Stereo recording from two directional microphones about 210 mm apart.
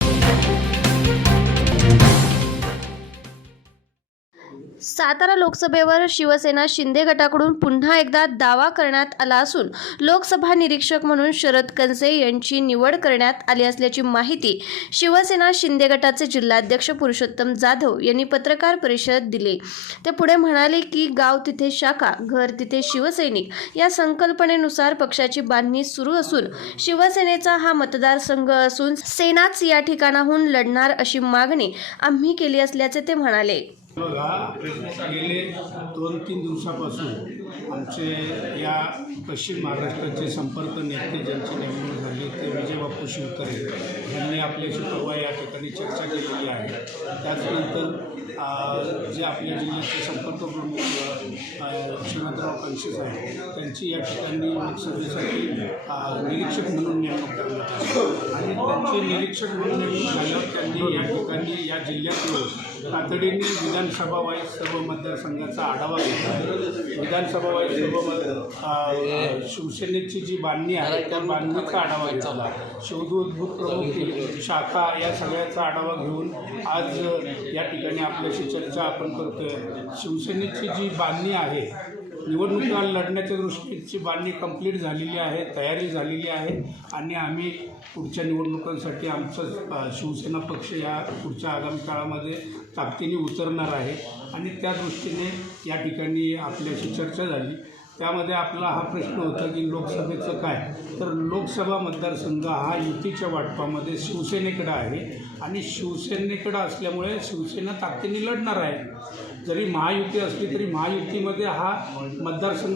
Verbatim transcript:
सातारा लोकसभेवर शिवसेना शिंदे गटाकडून पुन्हा एकदा दावा करण्यात आला असून लोकसभा निरीक्षक म्हणून शरद कंसे यांची निवड करण्यात आली असल्याची माहिती शिवसेना शिंदे गटाचे जिल्हाध्यक्ष पुरुषोत्तम जाधव यांनी पत्रकार परिषदेत दिली। ते पुढे म्हणाले की गाव तिथे शाखा, घर तिथे शिवसैनिक या संकल्पनेनुसार पक्षाची बांधणी सुरू असून शिवसेनेचा हा मतदारसंघ असून सेनाच या ठिकाणाहून लढणार अशी मागणी आम्ही केली असल्याचे ते म्हणाले। गेले दोन तीन दिवसापासून आमचे या पश्चिम महाराष्ट्राचे संपर्क नेते ज्यांची नेमणूक झाली ते विजयबापू शिवतरे यांनी आपल्याशी परवा या ठिकाणी चर्चा केलेली आहे। त्याचनंतर जे आपल्या जिल्ह्याचे संपर्क प्रमुख यशवंतराव कंसे आहेत त्यांची या ठिकाणी लोकसभेसाठी निरीक्षक म्हणून नेमणूक करण्यात आली आणि त्यांचे निरीक्षक म्हणून नेमणूक झाल्यावर त्यांनी या ठिकाणी या जिल्ह्यात तातडीने विधानसभा वाईज सर्व मतदारसंघाचा आढावा घेतला। विधानसभा वाईज सर्व शिवसेनेची जी बांधणी आहे त्या बांधणीचा आढावा घेतला। शिवदूत प्रमुख शाखा या सगळ्याचा आढावा घेऊन आज या ठिकाणी आपल्याशी चर्चा आपण करतोय। शिवसेनेची जी बांधणी आहे, निवडणुका लढण्याच्या दृष्टीची बांधणी कंप्लीट झालेली आहे, तयारी झालेली आहे आणि आम्ही पुढच्या निवडणुकांसाठी आमचं शिवसेना पक्ष या पुढच्या आगामी काळामध्ये ताकदीने उतरणार आहे आणि त्या दृष्टीने या ठिकाणी आपल्याशी चर्चा झाली। त्यामध्ये आपला हा प्रश्न होता की लोकसभेचं काय, तर लोकसभा मतदारसंघ हा युतीच्या वाटपामध्ये शिवसेनेकडे आहे आणि शिवसेनेकडे असल्यामुळे शिवसेना ताकदीने लढणार आहे। जरी महायुती असली तरी महायुतीमध्ये हा मतदारसंघ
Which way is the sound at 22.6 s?
55° left (ahead or behind).